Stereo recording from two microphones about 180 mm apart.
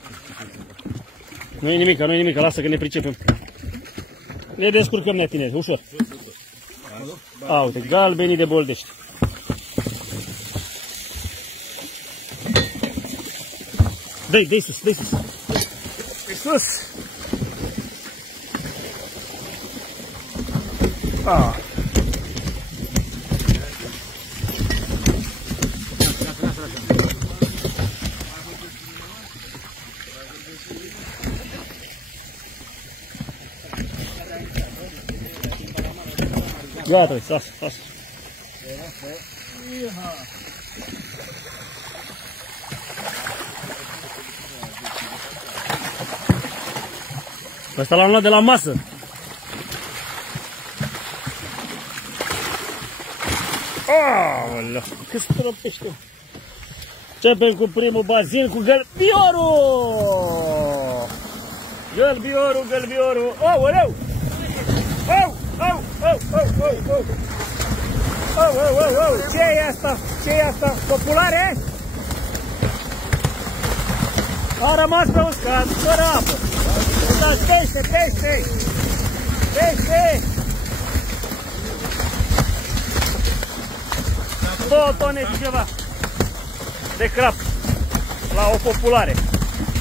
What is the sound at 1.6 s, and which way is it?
Speech, 30° left (ahead or behind).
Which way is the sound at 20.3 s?
25° right (ahead or behind).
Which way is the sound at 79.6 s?
Centre (ahead or behind).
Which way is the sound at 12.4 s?
40° right (ahead or behind).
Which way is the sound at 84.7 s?
Centre (ahead or behind).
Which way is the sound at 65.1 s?
10° left (ahead or behind).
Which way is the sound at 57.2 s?
35° left (ahead or behind).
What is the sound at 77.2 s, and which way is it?
Speech, 25° left (ahead or behind).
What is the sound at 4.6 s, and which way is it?
Speech, 35° left (ahead or behind).